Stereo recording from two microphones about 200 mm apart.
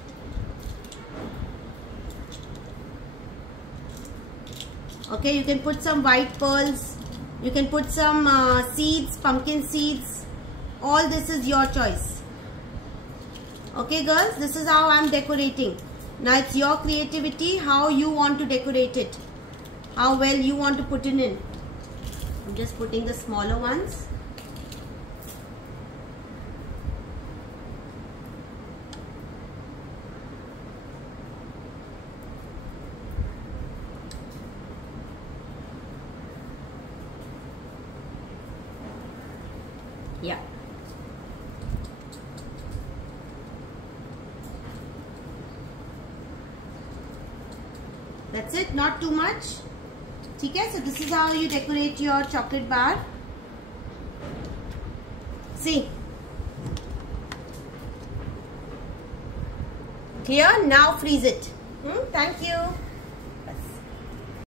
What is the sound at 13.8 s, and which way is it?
A woman's voice, 20° left (ahead or behind).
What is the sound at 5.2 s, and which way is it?
A woman's voice, 20° left (ahead or behind).